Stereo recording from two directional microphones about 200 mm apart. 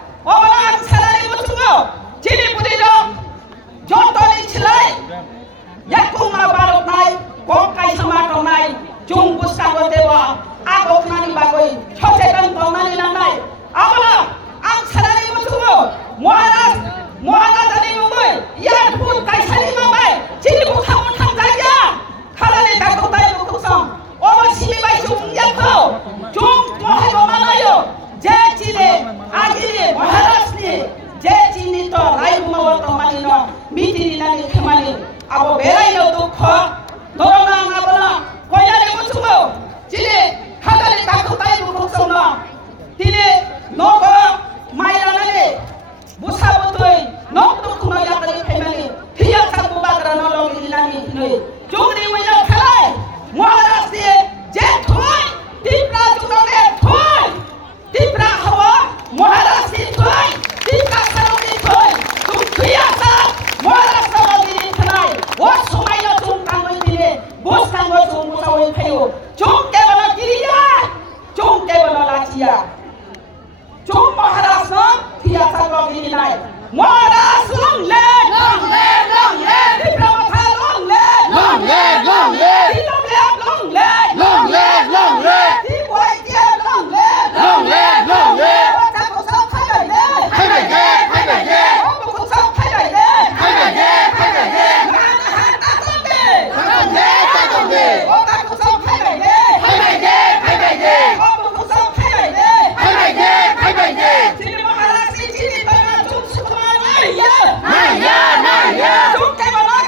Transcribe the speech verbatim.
অবলান সালালি মুসুগো চিনি পুরিলো যতনি ছিলাই ইয়াকুমা বারতাই কংকাই সমাটনাই chung buskago dewa agok nani bagoi সচেতন তনানি নানাই আমলা আং সালালি মুসুগো মহারাজ মহারাজ ani mumbai ইয়ার ফুল কাইসানি মাবাই চিনি বুথা মুথাং জায়গা খালালে দাগো তাই মুখসং অবশ্যই বাই chung ইয়াখো chung মহাই মানায়ো যে চিলে আগিলে মহারাজ নি যে চিনি তো রাইব মাওত মানিনো মিতিনি নানি খেমানি আবো বেরাইলো দুঃখ দরনা নাবনা কয়ালে মুছুগো চিলে খালালে দাগো তাই মুখসং না তিনে নগো মাইরানালে বুসাবতই নকটো খুনো ইয়াতালি ফেমানি থিয়া সাবু বাগরা নলগি নামি নই চুংনি মইনা খেলাই মহারাজ দিয়ে যে থই তিপ্রা চুননে থই তিপ্রা হওয়া মহারাজ দিয়ে থই তিপ্রা সারনি থই তুম থিয়া সা মহারাজ সারনি খেলাই ও সময়ও চুং কামই দিলে বসকাঙ্গ চুং মুসাওই ফেও চুং কেবল কিরিয়া চুং কেবল লাচিয়া চুং মহারাজ ন থিয়া সারনি নাই মহারাজ লং লে লং লে লং লে তিপ্রা মাথা লং লে লং লে লং লে তিলম লে লং লে লং লে লং লে তিবই কে লং লে লং লে লং লে ওটা কোসা খাই লে খাই লে খাই লে ও কোসা খাই লে খাই লে খাই লে না না তা দে তা দে তা দে ওটা কোসা খাই লে খাই লে খাই লে ও কোসা খাই লে খাই লে খাই লে চিনি মহারাজ চিনি বানা চুপ সুতমা নাইয়া নাইয়া নাইয়া চুপ কে বানা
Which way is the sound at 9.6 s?
Centre (ahead or behind).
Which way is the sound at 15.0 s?
30° left (ahead or behind).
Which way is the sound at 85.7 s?
15° left (ahead or behind).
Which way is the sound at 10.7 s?
5° left (ahead or behind).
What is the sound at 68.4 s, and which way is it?
Music, 10° left (ahead or behind).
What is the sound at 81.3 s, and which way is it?
Crowd, 25° right (ahead or behind).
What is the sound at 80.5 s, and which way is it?
Music, 10° left (ahead or behind).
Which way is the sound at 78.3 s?
15° right (ahead or behind).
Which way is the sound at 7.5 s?
5° right (ahead or behind).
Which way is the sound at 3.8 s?
5° right (ahead or behind).